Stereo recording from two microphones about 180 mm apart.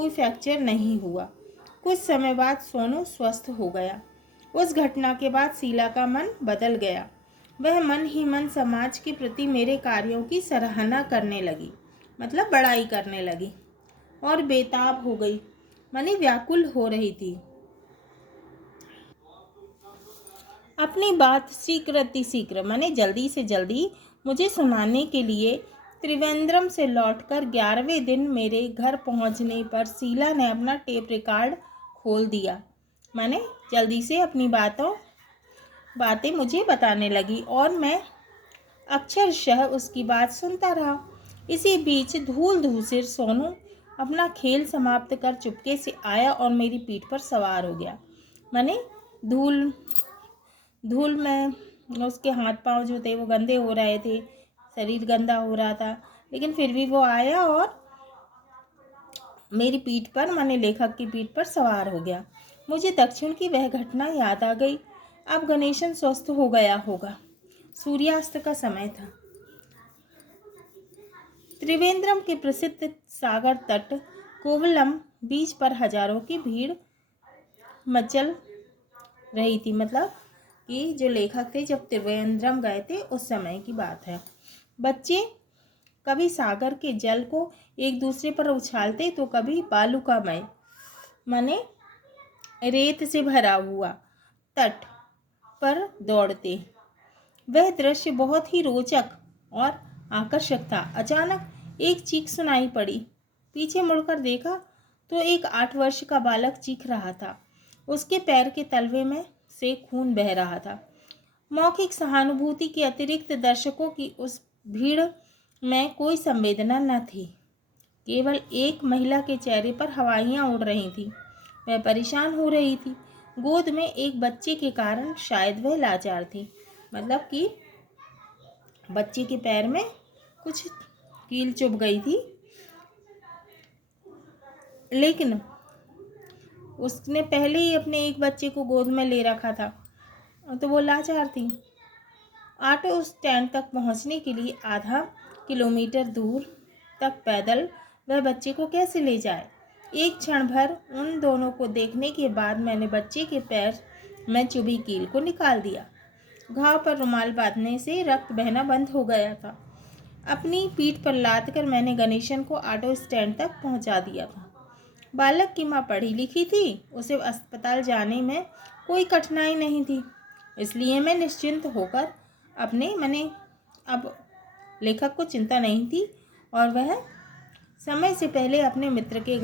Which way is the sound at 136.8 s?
40° left (ahead or behind).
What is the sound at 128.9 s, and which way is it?
A woman's voice, 40° left (ahead or behind).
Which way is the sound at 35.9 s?
35° left (ahead or behind).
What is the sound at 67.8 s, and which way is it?
A woman's voice, 40° left (ahead or behind).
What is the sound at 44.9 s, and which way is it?
A woman's voice, 35° left (ahead or behind).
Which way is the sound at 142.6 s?
40° left (ahead or behind).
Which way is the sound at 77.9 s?
40° left (ahead or behind).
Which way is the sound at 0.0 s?
45° left (ahead or behind).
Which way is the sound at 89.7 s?
40° left (ahead or behind).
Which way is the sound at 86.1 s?
40° left (ahead or behind).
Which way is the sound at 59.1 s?
35° left (ahead or behind).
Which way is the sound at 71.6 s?
40° left (ahead or behind).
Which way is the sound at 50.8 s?
35° left (ahead or behind).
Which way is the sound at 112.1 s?
40° left (ahead or behind).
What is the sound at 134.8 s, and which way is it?
A woman's voice, 45° left (ahead or behind).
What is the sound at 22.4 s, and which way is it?
A woman's voice, 35° left (ahead or behind).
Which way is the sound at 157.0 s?
45° left (ahead or behind).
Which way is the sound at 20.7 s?
35° left (ahead or behind).